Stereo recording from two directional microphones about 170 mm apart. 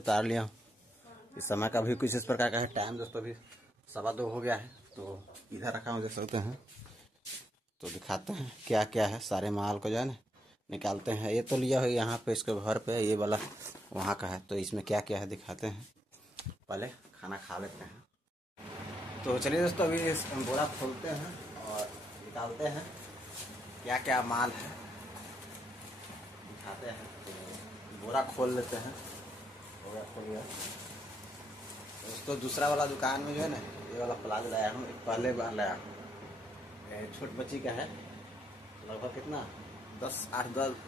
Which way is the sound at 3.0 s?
15° right (ahead or behind).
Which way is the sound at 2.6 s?
35° right (ahead or behind).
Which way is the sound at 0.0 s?
5° left (ahead or behind).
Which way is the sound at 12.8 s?
15° right (ahead or behind).